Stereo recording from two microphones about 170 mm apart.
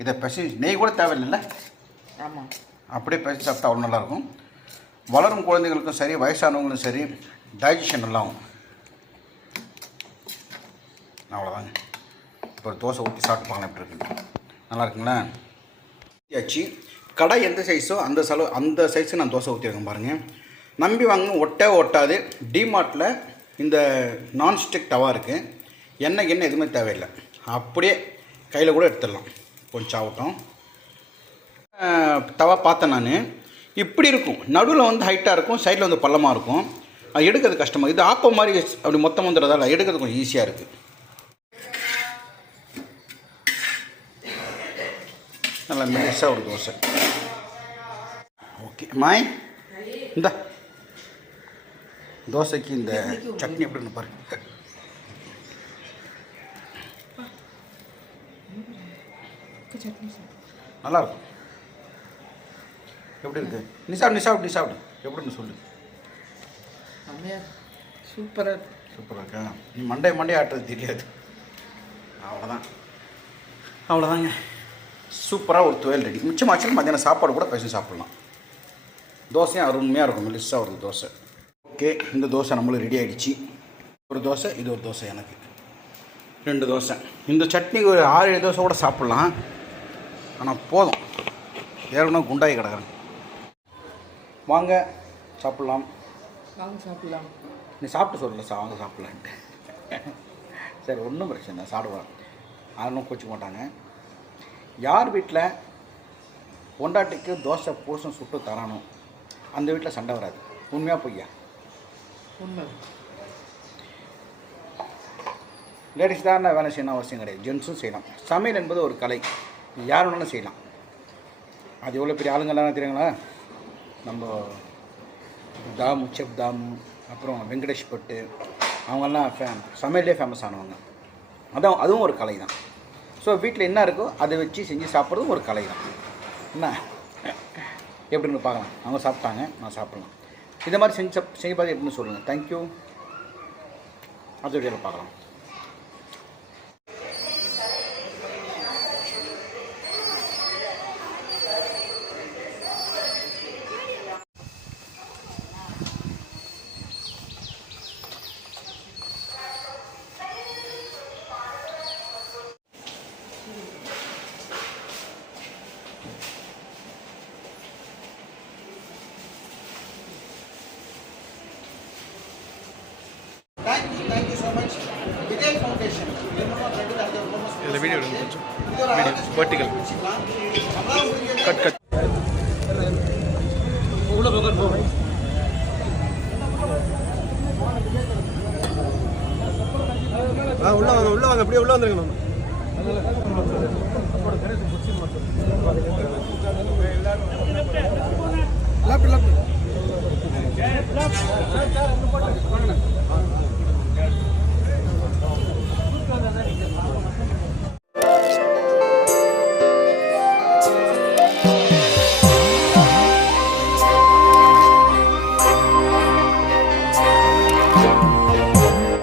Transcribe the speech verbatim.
இதை பசி நெய் கூட தேவையில்லைல்ல? ஆமாம், அப்படியே பசி சாப்பிட்டா அவ்வளோ நல்லாயிருக்கும். வளரும் குழந்தைங்களுக்கும் சரி, வயசானவங்களும் சரி, டைஜஷன் நல்லாகும். அவ்வளோதாங்க. இப்போ ஒரு தோசை ஊற்றி சாப்பிட்டு பார்க்கலாம் எப்படி இருக்குன்னு. நல்லா இருக்குங்களா? ஆச்சு. கடை எந்த சைஸோ அந்த செலவு அந்த சைஸு நான் தோசை ஊற்றிருக்கேன் பாருங்கள். நம்பி வாங்க, ஒட்டே ஒட்டாது. டிமார்ட்டில் இந்த நான்ஸ்டிக் தவா இருக்குது. எண்ணெய் எண்ணெய் எதுவுமே தேவையில்லை, அப்படியே கையில் கூட எடுத்துடலாம். கொஞ்சம் ஆகட்டும். தவா பார்த்தேன் நான், இப்படி இருக்கும். நடுவில் வந்து ஹைட்டாக இருக்கும், சைடில் வந்து பள்ளமாக இருக்கும். அது எடுக்கிறது கஷ்டமாக. இது ஆப்பம் மாதிரி அப்படி மொத்தம் வந்துடுறதால எடுக்கிறது கொஞ்சம் ஈஸியாக இருக்குது. நல்லா மெலிசாக ஒரு தோசை. ஓகே மாய், இந்த தோசைக்கு இந்த சட்னி எப்படின்னு பாருங்க. நல்லாயிருக்கும். எப்படி இருக்கு? நீ சாப்பிடு, நீ சாப்பிடு, நீ சாப்பிடு. எப்படின்னு சொல்லு. சூப்பராக சூப்பராக இருக்கா? நீ மண்டே மண்டே ஆட்டுறது தெரியாது. அவ்வளோதான், அவ்வளோதாங்க. சூப்பராக ஒரு துவையல் ரெடி. மிச்சமாச்சும் மத்தியானம் சாப்பாடு கூட பேசி சாப்பிட்லாம். தோசையும் அருமையாக இருக்கும், மெலிசாக ஒரு தோசை. ஓகே, இந்த தோசை நம்மளும் ரெடி ஆகிடுச்சு. ஒரு தோசை, இது ஒரு தோசை, எனக்கு ரெண்டு தோசை. இந்த சட்னி ஒரு ஆறு ஏழு தோசை கூட சாப்பிட்லாம். ஆனால் போதும், ஏறணும் குண்டாகி கிடக்குறேன். வாங்க சாப்பிட்லாம். வாங்க சாப்பிட்லாம். நீ சாப்பிட்டு சொல்லல சார், வாங்க சாப்பிட்லான்ட்டு. சரி, ஒன்றும் பிரச்சனை இல்லை, சாப்பிடுவேன். யாரும் கோச்சிக்க மாட்டாங்க. யார் வீட்டில் பொண்டாட்டிக்கு தோசை பூசம் சுட்டு தரணும், அந்த வீட்டில் சண்டை வராது. உண்மையாக பொய்யா? உண்மை. லேடிஸ் தான் வேலை செய்யணும் அவசியம் கிடையாது, ஜென்ஸும் செய்யலாம். சமையல் என்பது ஒரு கலை, யார் வேணாலும் செய்யலாம். அது எவ்வளோ பெரிய ஆளுங்கள்லாம் தெரியுங்களா? நம்ம தாமு, செஃப் தாமு, அப்புறம் வெங்கடேஷ் பட்டு, அவங்கெல்லாம் ஃபே சமையலே ஃபேமஸ் ஆனவங்க. அதான், அதுவும் ஒரு கலை தான். ஸோ வீட்டில் என்ன இருக்கோ அதை வச்சு செஞ்சு சாப்பிட்றதும் ஒரு கலை தான். என்ன எப்படின்னு பார்க்கலாம். அவங்க சாப்பிட்டாங்க, நான் சாப்பிட்லாம். இதை மாதிரி செஞ்சு செஞ்சு பார்த்து எப்படின்னு சொல்லுங்கள். தேங்க்யூ. அது வீடியோவில் பார்க்கலாம். Thank you, thank you so much. Vidal Foundation. The video is vertical. Cut, cut. Ah, ulla vaanga, ulla vaanga, அப்படியே உள்ள வந்துருங்க மாமா. Left left. லெஃப்ட். வாங்க.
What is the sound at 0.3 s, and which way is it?
Speech, 10° left (ahead or behind).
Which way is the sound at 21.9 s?
Centre (ahead or behind).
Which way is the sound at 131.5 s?
5° left (ahead or behind).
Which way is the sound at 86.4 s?
5° right (ahead or behind).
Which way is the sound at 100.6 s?
Centre (ahead or behind).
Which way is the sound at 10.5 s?
20° right (ahead or behind).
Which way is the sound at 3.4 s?
5° left (ahead or behind).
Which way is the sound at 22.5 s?
10° right (ahead or behind).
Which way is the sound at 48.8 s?
10° right (ahead or behind).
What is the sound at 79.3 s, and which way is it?
A man's voice, 10° left (ahead or behind).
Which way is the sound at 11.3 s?
5° left (ahead or behind).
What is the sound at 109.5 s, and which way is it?
A man's voice, centre (ahead or behind).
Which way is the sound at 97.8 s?
Centre (ahead or behind).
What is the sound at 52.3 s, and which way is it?
A man's voice, 5° right (ahead or behind).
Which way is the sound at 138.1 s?
5° left (ahead or behind).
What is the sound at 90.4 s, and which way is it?
A man's voice, centre (ahead or behind).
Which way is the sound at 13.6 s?
5° right (ahead or behind).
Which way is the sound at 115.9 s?
Centre (ahead or behind).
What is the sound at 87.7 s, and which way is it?
Speech, 15° right (ahead or behind).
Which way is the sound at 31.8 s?
5° right (ahead or behind).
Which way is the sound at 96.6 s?
70° right (ahead or behind).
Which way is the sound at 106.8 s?
5° left (ahead or behind).